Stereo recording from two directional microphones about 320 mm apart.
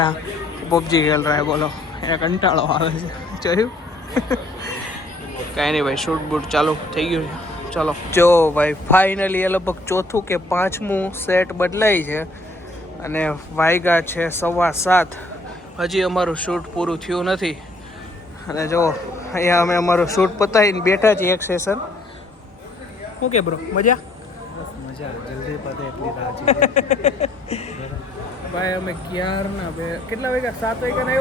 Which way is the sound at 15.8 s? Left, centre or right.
Centre.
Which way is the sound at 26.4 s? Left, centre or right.
Left.